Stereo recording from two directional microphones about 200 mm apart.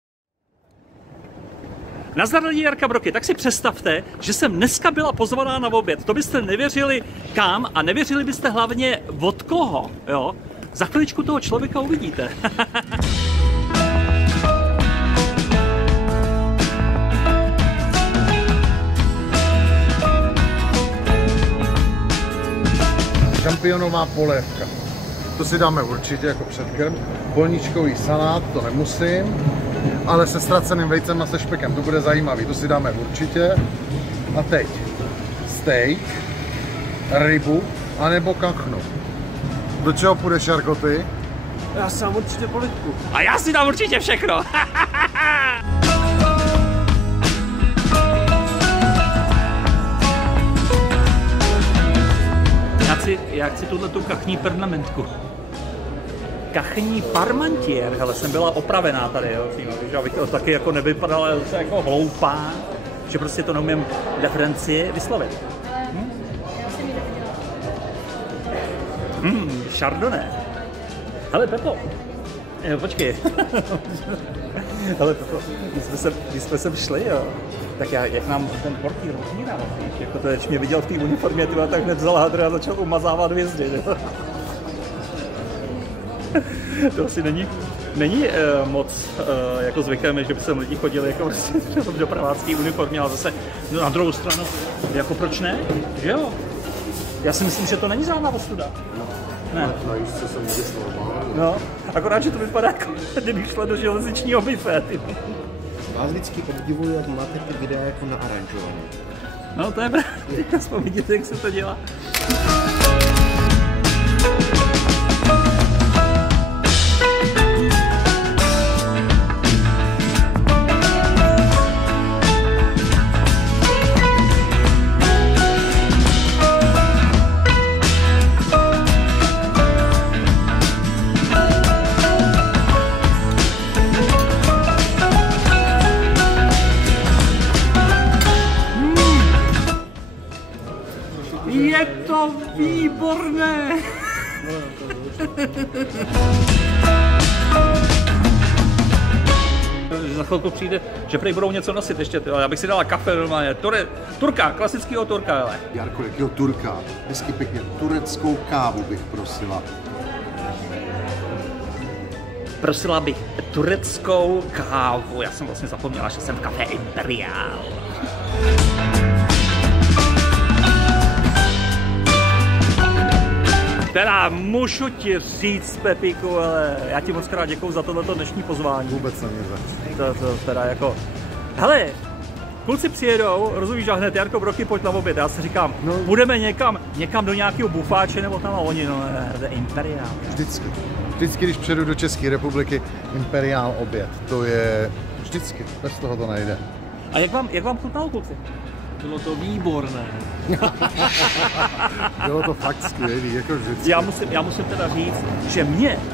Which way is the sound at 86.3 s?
10° right (ahead or behind).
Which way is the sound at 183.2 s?
10° right (ahead or behind).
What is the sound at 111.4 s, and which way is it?
Music, 5° right (ahead or behind).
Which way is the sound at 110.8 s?
15° right (ahead or behind).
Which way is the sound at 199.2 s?
Centre (ahead or behind).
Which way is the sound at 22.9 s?
Centre (ahead or behind).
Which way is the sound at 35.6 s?
10° right (ahead or behind).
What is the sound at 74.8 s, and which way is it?
Speech, 15° right (ahead or behind).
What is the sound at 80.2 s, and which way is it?
Speech, 15° right (ahead or behind).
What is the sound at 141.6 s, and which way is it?
A man's voice, centre (ahead or behind).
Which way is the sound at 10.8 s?
Centre (ahead or behind).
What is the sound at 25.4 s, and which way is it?
Speech, 15° right (ahead or behind).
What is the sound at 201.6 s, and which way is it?
Speech, 15° right (ahead or behind).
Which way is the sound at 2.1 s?
Centre (ahead or behind).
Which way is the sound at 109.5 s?
Centre (ahead or behind).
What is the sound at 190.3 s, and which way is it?
Speech, 15° left (ahead or behind).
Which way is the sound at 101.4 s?
15° right (ahead or behind).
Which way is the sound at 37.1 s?
10° right (ahead or behind).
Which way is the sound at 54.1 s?
5° right (ahead or behind).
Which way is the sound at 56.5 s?
10° right (ahead or behind).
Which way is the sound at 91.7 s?
5° right (ahead or behind).